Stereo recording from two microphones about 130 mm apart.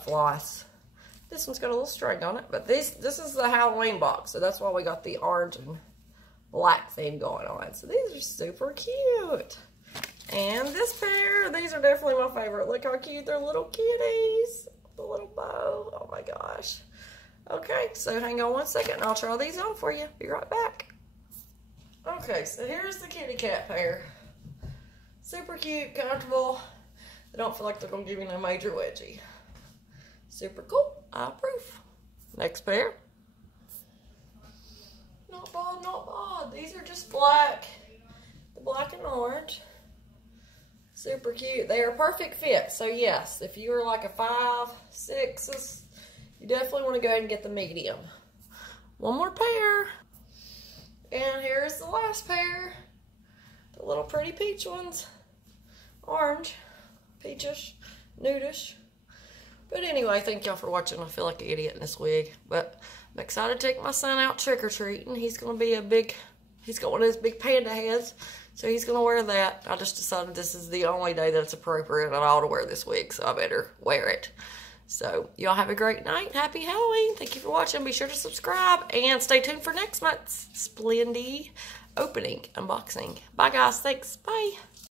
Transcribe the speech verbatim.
floss. This one's got a little string on it, but this this is the Halloween box, so that's why we got the orange and black theme going on. So these are super cute. And this pair, these are definitely my favorite. Look how cute, they're little kitties. The little bow, oh my gosh. Okay, so hang on one second and I'll try these on for you. Be right back. Okay, so here's the kitty cat pair. Super cute, comfortable. They don't feel like they're gonna give you no major wedgie. Super cool, I approve. Next pair. Not bad, not bad. These are just black. The black and orange. Super cute. They are a perfect fit. So yes, if you are like a five, sixes, you definitely want to go ahead and get the medium. One more pair. And here's the last pair. The little pretty peach ones. Orange, peachish, nudish. But anyway, thank y'all for watching. I feel like an idiot in this wig. But I'm excited to take my son out trick-or-treating. He's going to be a big, he's got one of those big panda heads. So he's going to wear that. I just decided this is the only day that it's appropriate at all to wear this wig. So I better wear it. So y'all have a great night. Happy Halloween. Thank you for watching. Be sure to subscribe. And stay tuned for next month's Splendy opening unboxing. Bye guys. Thanks. Bye.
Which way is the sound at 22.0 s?
25° left (ahead or behind).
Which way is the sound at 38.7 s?
30° left (ahead or behind).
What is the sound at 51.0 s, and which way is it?
Speech, 30° left (ahead or behind).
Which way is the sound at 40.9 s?
30° left (ahead or behind).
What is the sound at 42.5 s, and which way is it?
A woman's voice, 35° left (ahead or behind).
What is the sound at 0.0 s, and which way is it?
Speech, 20° left (ahead or behind).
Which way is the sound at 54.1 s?
40° left (ahead or behind).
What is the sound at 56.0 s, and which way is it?
Speech, 20° left (ahead or behind).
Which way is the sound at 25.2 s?
25° left (ahead or behind).